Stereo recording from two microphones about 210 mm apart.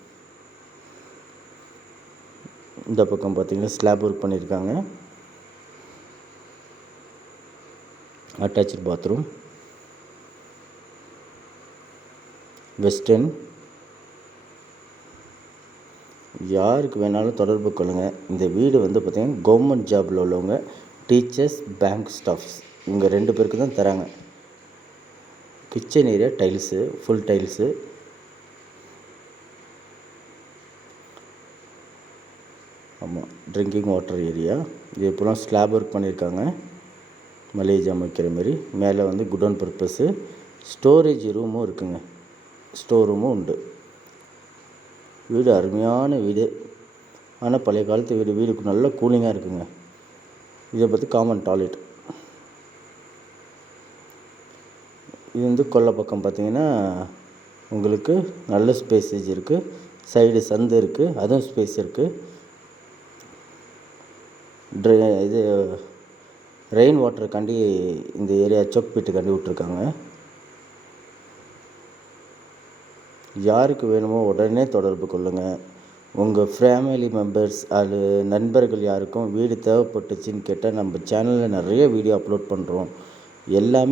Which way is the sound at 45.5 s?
20° right (ahead or behind).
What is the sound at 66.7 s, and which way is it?
Speech, 15° right (ahead or behind).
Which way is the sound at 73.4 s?
15° right (ahead or behind).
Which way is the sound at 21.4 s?
20° right (ahead or behind).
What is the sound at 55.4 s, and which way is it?
Speech, 15° right (ahead or behind).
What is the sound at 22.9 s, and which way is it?
Speech, 20° right (ahead or behind).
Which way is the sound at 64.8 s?
20° right (ahead or behind).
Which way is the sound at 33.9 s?
25° right (ahead or behind).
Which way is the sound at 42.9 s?
20° right (ahead or behind).